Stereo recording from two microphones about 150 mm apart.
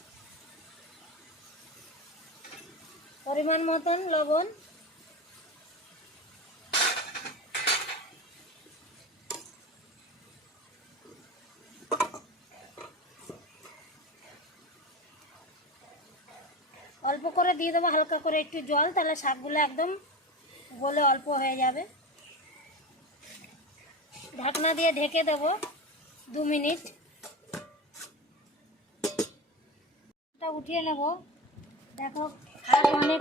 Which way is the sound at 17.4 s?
65° left (ahead or behind).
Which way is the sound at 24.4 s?
45° left (ahead or behind).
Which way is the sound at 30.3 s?
45° left (ahead or behind).